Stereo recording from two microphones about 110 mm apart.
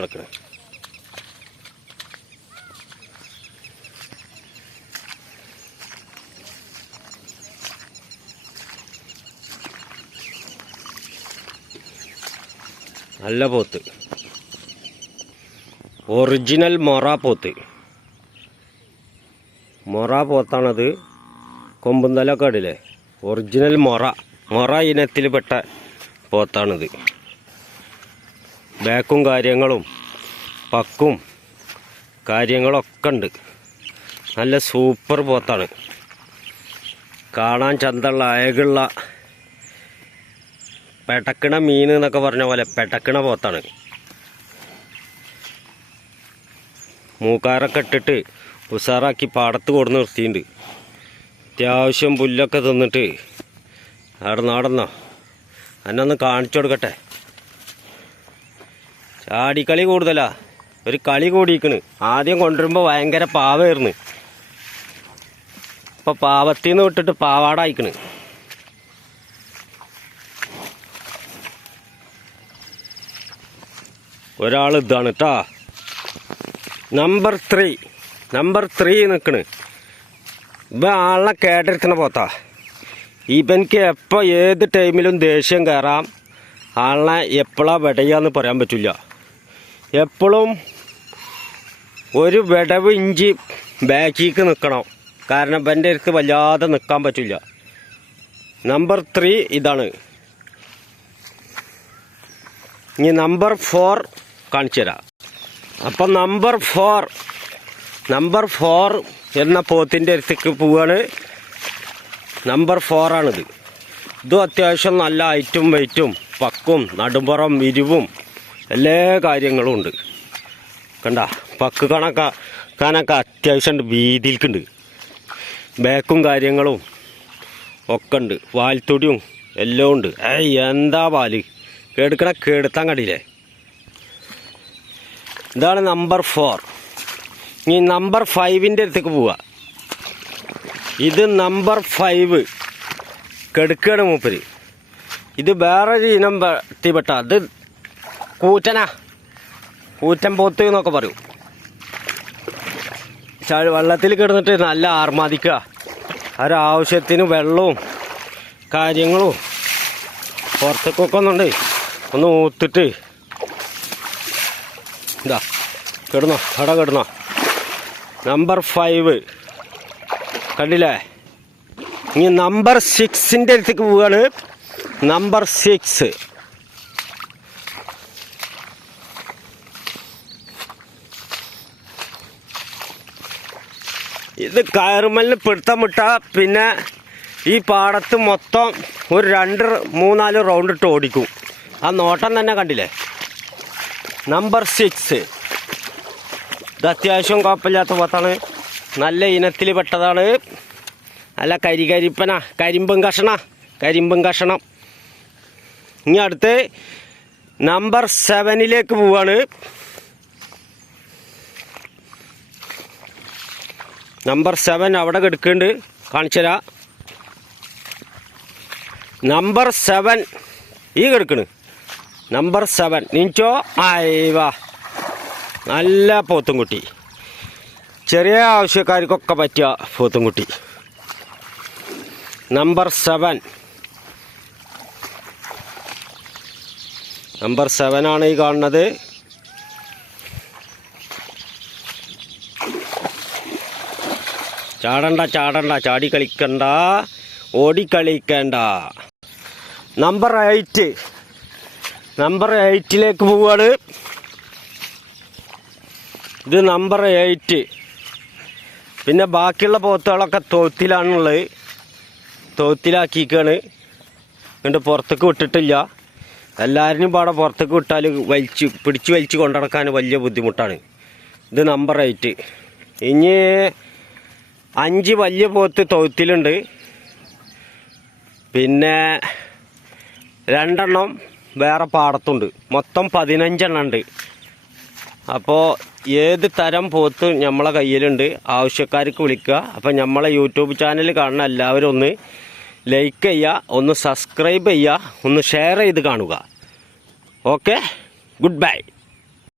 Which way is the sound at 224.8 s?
25° left (ahead or behind).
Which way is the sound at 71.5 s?
90° left.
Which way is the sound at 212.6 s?
25° right (ahead or behind).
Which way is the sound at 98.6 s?
10° left (ahead or behind).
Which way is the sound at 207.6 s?
10° left (ahead or behind).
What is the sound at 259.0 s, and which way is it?
Speech, 15° left (ahead or behind).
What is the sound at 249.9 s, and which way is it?
Speech, 10° left (ahead or behind).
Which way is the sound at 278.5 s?
10° left (ahead or behind).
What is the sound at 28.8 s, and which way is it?
Speech, 10° left (ahead or behind).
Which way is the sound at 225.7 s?
5° left (ahead or behind).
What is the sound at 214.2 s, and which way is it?
Speech, 10° left (ahead or behind).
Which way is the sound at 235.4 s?
15° left (ahead or behind).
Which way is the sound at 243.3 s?
80° left.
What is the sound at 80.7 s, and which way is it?
Speech, 15° left (ahead or behind).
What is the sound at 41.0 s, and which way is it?
Speech, 5° left (ahead or behind).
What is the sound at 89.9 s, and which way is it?
Speech, 15° right (ahead or behind).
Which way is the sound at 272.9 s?
30° left (ahead or behind).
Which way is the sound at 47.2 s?
10° left (ahead or behind).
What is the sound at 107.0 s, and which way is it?
Boat, 5° right (ahead or behind).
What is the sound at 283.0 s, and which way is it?
Speech, 15° left (ahead or behind).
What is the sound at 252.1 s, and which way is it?
Speech, 60° left (ahead or behind).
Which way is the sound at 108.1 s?
25° left (ahead or behind).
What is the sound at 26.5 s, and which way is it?
Speech, centre (ahead or behind).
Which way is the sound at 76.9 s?
5° left (ahead or behind).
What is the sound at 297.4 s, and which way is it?
Speech, 10° left (ahead or behind).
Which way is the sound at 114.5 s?
Centre (ahead or behind).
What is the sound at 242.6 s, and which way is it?
Splash, 25° left (ahead or behind).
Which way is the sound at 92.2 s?
5° left (ahead or behind).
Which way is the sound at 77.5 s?
20° left (ahead or behind).